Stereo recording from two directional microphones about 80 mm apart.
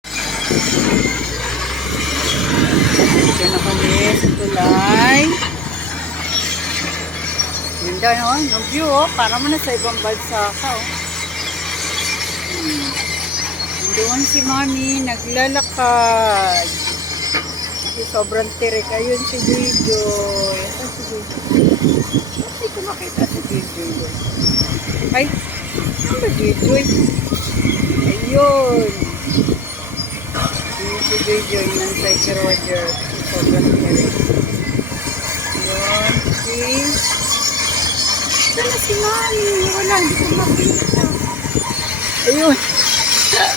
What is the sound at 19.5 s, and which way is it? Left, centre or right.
Music, right.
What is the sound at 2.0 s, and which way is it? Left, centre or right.
Train, centre.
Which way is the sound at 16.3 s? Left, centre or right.
Right.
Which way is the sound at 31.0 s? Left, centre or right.
Right.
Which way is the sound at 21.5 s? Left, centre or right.
Right.